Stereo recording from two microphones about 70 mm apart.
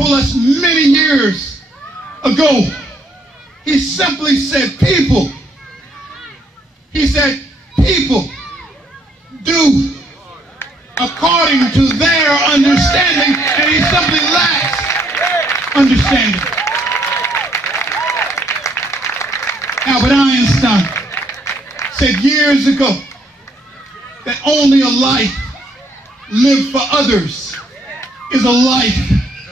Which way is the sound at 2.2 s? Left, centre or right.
Centre.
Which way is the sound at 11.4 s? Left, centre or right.
Centre.